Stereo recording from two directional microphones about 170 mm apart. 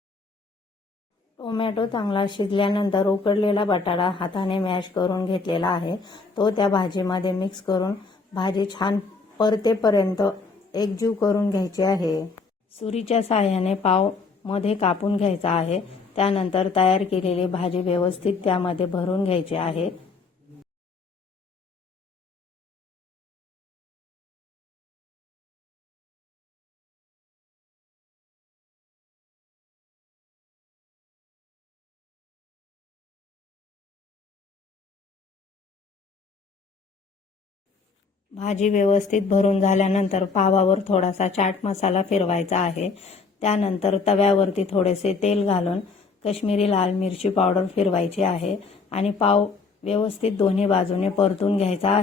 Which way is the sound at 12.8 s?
35° left (ahead or behind).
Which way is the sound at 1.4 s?
25° left (ahead or behind).